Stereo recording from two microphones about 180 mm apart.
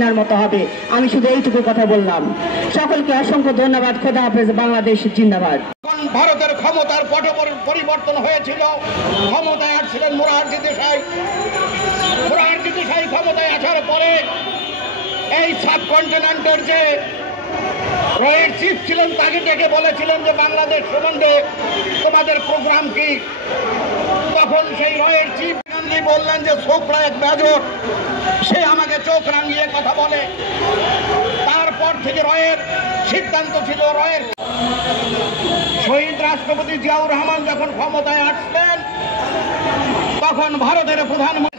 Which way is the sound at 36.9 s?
45° left (ahead or behind).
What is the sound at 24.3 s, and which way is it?
A man's voice, 45° left (ahead or behind).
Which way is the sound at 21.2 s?
45° left (ahead or behind).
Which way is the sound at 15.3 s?
40° left (ahead or behind).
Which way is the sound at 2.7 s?
45° left (ahead or behind).